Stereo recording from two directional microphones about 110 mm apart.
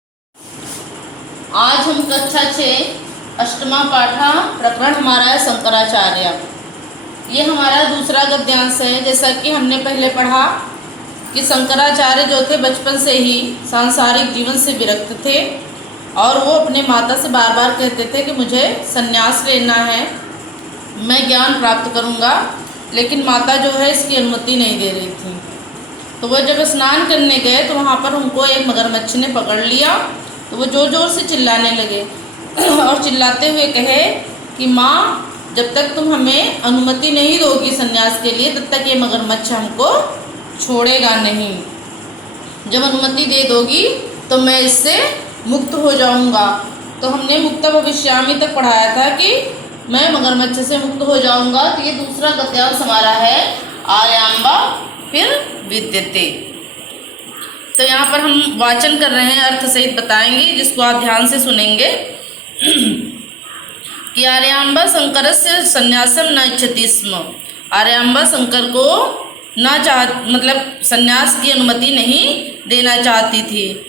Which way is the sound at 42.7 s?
50° left (ahead or behind).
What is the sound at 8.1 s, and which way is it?
A woman's voice, 65° left (ahead or behind).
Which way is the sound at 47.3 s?
60° left (ahead or behind).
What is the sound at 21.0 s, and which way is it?
A woman's voice, 35° left (ahead or behind).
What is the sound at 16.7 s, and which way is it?
A woman's voice, 45° left (ahead or behind).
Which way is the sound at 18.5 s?
50° left (ahead or behind).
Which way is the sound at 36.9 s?
55° left (ahead or behind).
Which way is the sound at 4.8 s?
55° left (ahead or behind).